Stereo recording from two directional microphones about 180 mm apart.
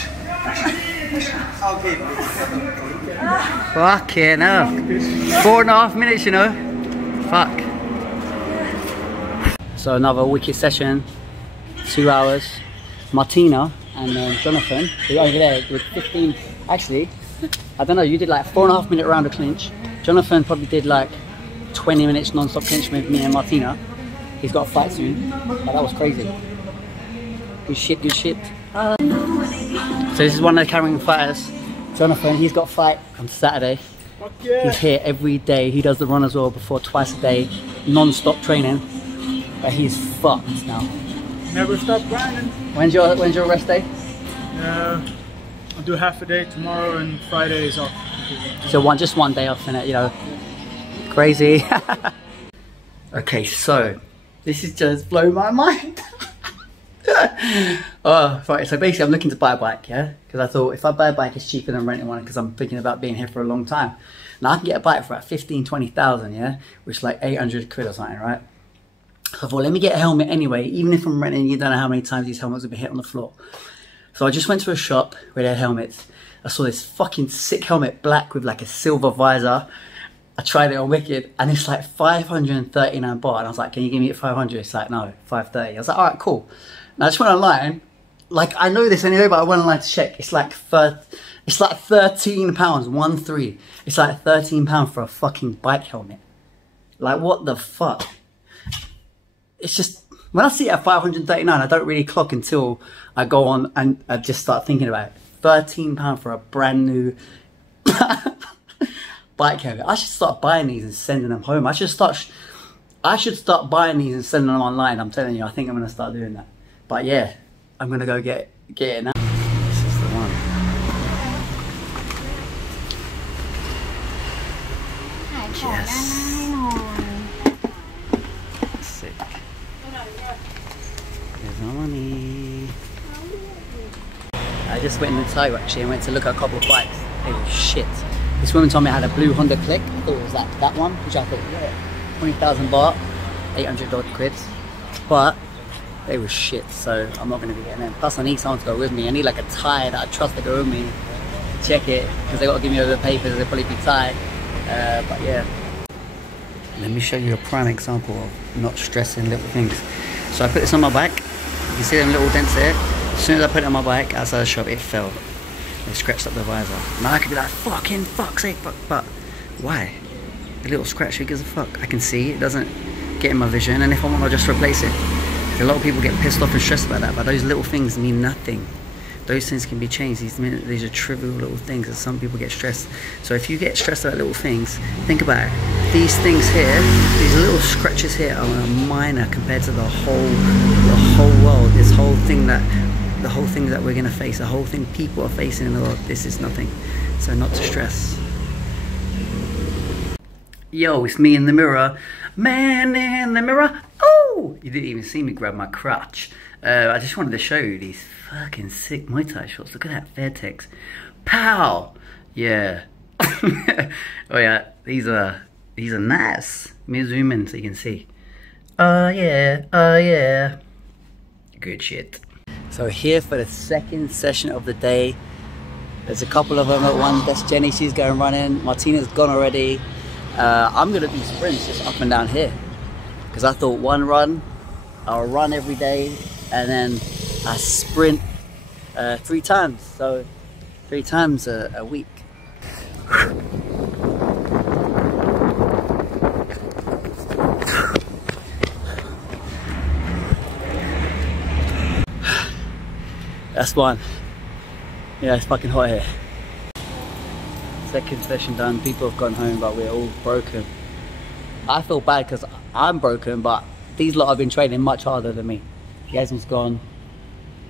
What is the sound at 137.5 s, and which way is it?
Speech, 5° right (ahead or behind).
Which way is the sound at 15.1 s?
30° left (ahead or behind).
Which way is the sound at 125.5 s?
Centre (ahead or behind).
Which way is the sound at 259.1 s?
15° left (ahead or behind).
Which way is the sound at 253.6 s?
Centre (ahead or behind).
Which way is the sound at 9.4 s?
5° right (ahead or behind).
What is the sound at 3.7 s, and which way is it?
Speech, centre (ahead or behind).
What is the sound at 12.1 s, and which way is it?
Speech, 5° left (ahead or behind).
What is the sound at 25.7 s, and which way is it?
Speech, 20° left (ahead or behind).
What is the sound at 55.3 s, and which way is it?
Speech, 10° right (ahead or behind).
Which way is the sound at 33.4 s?
5° left (ahead or behind).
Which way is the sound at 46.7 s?
10° right (ahead or behind).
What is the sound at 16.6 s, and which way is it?
Speech, 15° left (ahead or behind).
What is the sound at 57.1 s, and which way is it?
A man's voice, centre (ahead or behind).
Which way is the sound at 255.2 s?
5° right (ahead or behind).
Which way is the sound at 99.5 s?
5° right (ahead or behind).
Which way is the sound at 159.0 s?
25° right (ahead or behind).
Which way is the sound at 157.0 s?
15° right (ahead or behind).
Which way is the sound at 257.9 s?
10° right (ahead or behind).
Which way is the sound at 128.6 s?
Centre (ahead or behind).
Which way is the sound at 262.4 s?
5° left (ahead or behind).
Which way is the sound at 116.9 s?
5° right (ahead or behind).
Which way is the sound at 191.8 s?
Centre (ahead or behind).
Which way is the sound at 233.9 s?
10° right (ahead or behind).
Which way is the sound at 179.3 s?
Centre (ahead or behind).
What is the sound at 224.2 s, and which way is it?
Speech, 5° right (ahead or behind).